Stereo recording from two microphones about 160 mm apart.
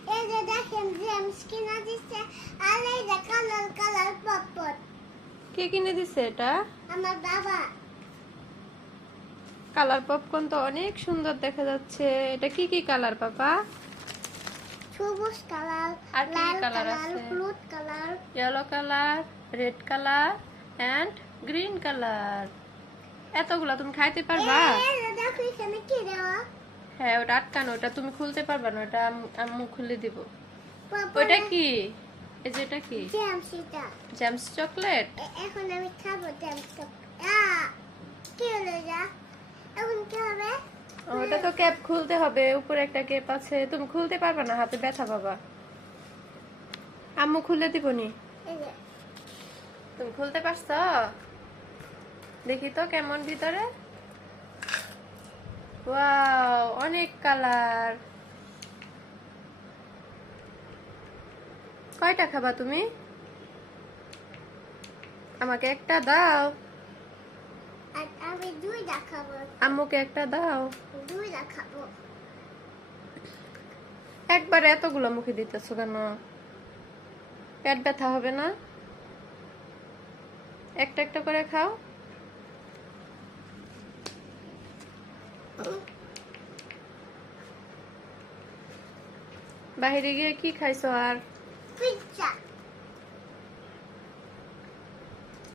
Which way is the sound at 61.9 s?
20° right (ahead or behind).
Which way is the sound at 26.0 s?
5° left (ahead or behind).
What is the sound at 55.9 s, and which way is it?
Speech, 15° right (ahead or behind).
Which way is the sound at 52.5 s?
15° right (ahead or behind).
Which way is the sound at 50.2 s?
10° right (ahead or behind).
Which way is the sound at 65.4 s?
20° right (ahead or behind).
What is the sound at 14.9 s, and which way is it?
A woman's voice, centre (ahead or behind).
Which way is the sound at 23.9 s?
5° left (ahead or behind).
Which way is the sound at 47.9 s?
15° right (ahead or behind).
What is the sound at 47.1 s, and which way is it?
A woman's voice, 15° right (ahead or behind).